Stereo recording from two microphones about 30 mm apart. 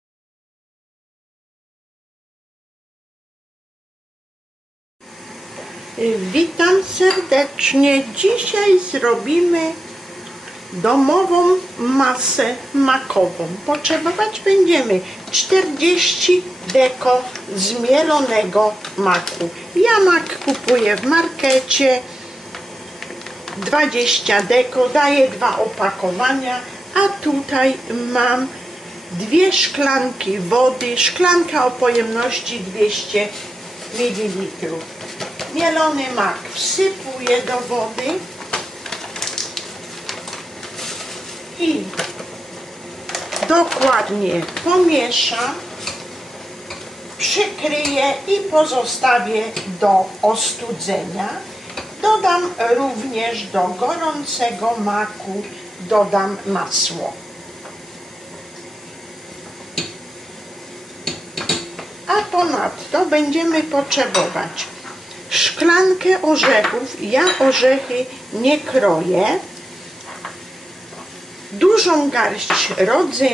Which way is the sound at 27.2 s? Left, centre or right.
Centre.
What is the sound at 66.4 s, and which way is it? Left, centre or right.
Speech, centre.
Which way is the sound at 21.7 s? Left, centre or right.
Centre.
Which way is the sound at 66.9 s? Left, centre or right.
Centre.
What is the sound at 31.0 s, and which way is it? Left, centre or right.
A woman's voice, right.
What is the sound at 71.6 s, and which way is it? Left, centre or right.
A child's voice, centre.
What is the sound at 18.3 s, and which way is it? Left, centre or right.
A woman's voice, centre.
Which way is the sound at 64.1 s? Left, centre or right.
Centre.